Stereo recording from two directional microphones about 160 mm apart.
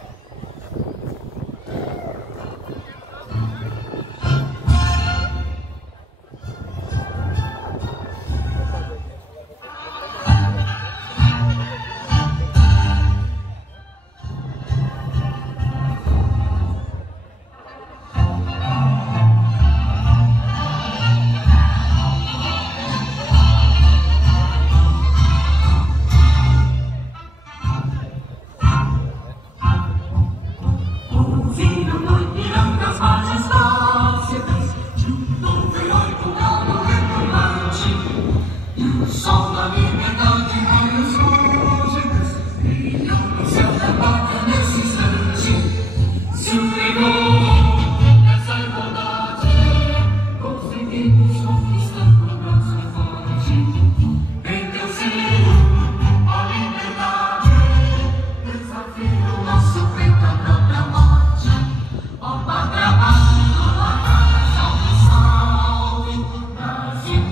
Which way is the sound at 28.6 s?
5° right (ahead or behind).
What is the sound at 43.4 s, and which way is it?
Music, 35° right (ahead or behind).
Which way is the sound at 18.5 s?
10° left (ahead or behind).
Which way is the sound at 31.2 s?
10° right (ahead or behind).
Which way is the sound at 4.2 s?
25° left (ahead or behind).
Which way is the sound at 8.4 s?
15° left (ahead or behind).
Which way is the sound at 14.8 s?
10° left (ahead or behind).